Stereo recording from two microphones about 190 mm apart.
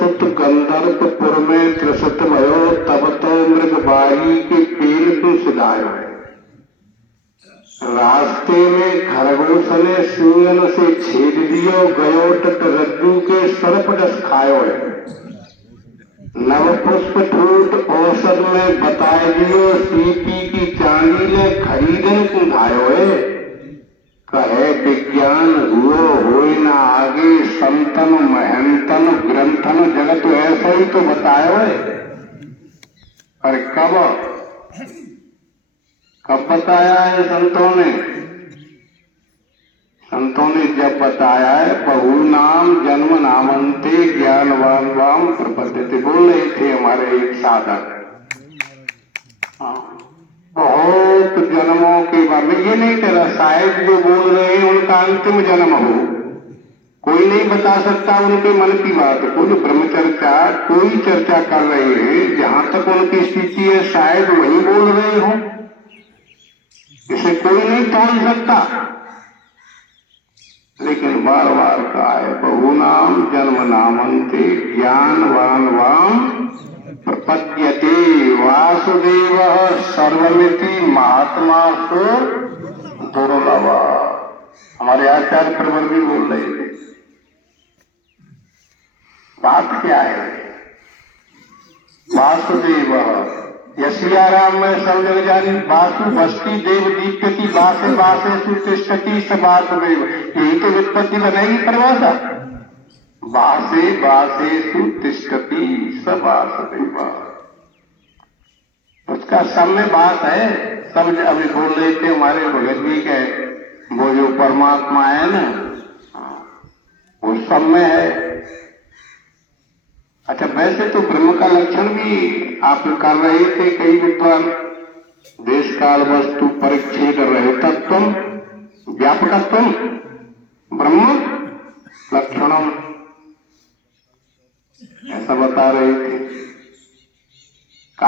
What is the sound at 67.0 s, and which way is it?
A man's voice, 50° left (ahead or behind).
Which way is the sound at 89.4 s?
50° left (ahead or behind).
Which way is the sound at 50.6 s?
45° left (ahead or behind).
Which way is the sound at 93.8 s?
50° left (ahead or behind).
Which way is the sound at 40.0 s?
50° left (ahead or behind).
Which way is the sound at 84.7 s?
50° left (ahead or behind).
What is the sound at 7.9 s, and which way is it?
Speech, 50° left (ahead or behind).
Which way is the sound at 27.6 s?
50° left (ahead or behind).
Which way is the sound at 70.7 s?
50° left (ahead or behind).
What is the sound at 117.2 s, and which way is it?
A man's voice, 50° left (ahead or behind).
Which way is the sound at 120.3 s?
50° left (ahead or behind).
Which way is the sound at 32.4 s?
65° right (ahead or behind).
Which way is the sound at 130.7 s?
50° left (ahead or behind).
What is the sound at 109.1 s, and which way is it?
A man's voice, 50° left (ahead or behind).